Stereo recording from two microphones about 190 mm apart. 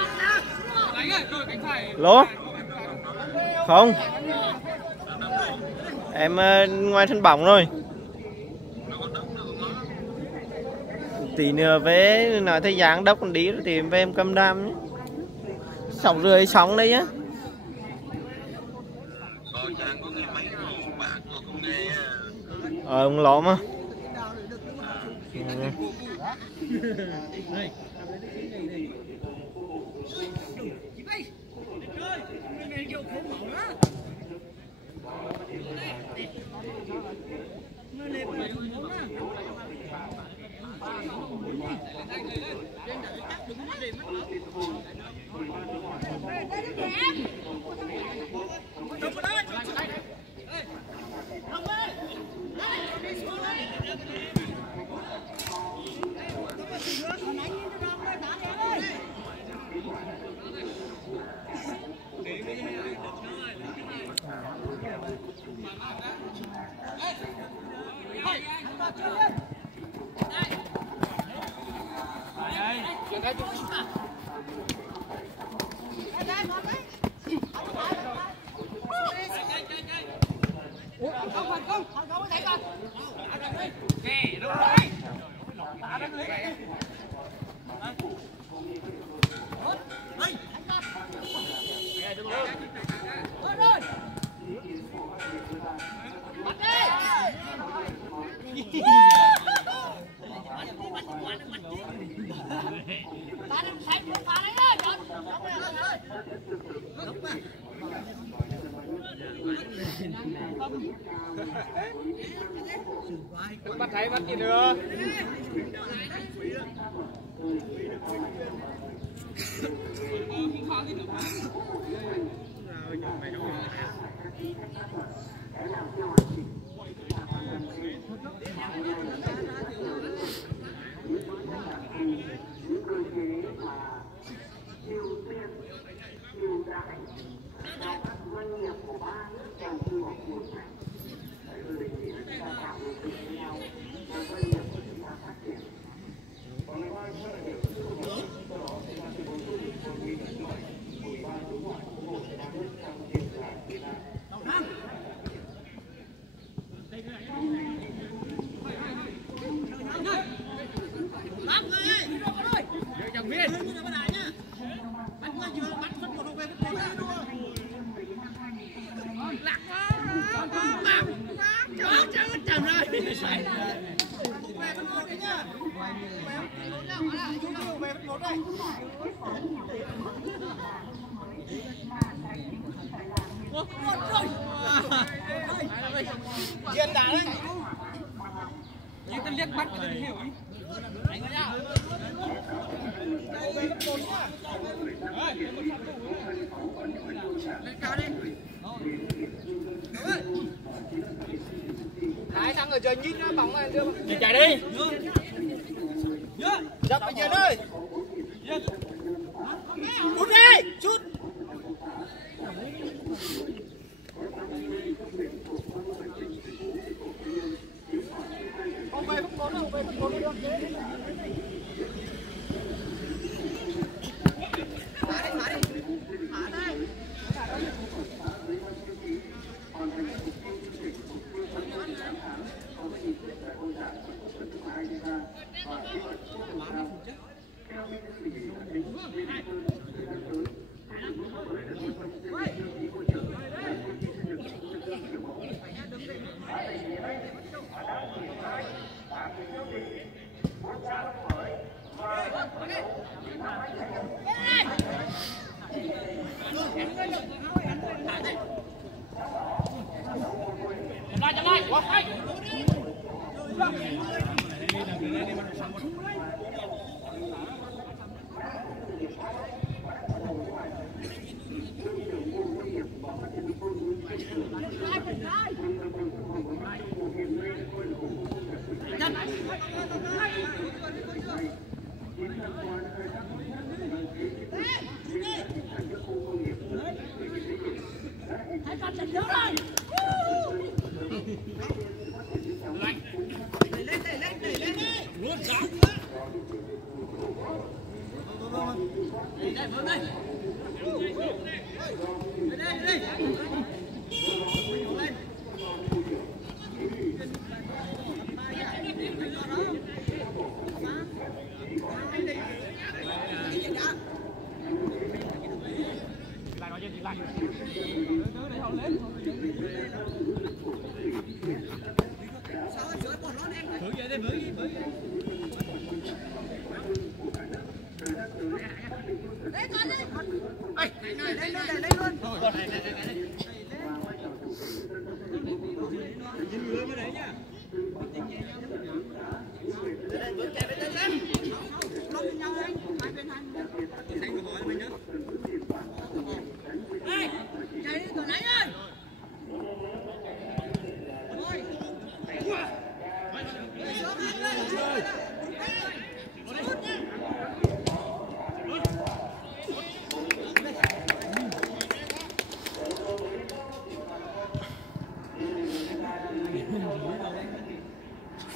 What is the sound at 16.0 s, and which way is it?
Speech, 20° right (ahead or behind).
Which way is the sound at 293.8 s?
45° left (ahead or behind).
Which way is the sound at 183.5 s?
25° right (ahead or behind).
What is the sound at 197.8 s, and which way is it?
A woman's voice, centre (ahead or behind).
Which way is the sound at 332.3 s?
45° left (ahead or behind).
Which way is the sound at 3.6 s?
10° right (ahead or behind).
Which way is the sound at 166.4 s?
60° right (ahead or behind).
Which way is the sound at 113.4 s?
60° right (ahead or behind).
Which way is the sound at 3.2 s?
30° right (ahead or behind).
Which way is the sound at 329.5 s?
40° right (ahead or behind).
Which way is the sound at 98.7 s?
30° right (ahead or behind).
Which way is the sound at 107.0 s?
15° left (ahead or behind).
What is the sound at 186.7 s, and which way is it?
Speech, 50° right (ahead or behind).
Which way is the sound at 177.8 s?
40° right (ahead or behind).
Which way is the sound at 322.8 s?
55° left (ahead or behind).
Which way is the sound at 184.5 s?
20° right (ahead or behind).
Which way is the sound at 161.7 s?
45° right (ahead or behind).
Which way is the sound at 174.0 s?
30° right (ahead or behind).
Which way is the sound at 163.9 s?
65° right (ahead or behind).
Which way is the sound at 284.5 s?
40° right (ahead or behind).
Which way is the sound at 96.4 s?
40° right (ahead or behind).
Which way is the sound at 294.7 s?
30° right (ahead or behind).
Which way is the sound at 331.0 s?
65° right (ahead or behind).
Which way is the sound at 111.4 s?
55° right (ahead or behind).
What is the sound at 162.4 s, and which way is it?
Chatter, 55° right (ahead or behind).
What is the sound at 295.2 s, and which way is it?
Chop, 45° right (ahead or behind).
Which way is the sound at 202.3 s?
55° left (ahead or behind).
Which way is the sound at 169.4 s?
45° right (ahead or behind).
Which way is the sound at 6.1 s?
5° right (ahead or behind).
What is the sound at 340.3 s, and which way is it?
Chatter, 50° left (ahead or behind).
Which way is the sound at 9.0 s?
20° right (ahead or behind).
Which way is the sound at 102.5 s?
35° right (ahead or behind).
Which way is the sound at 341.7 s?
60° left (ahead or behind).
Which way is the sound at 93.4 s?
60° right (ahead or behind).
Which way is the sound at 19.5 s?
20° right (ahead or behind).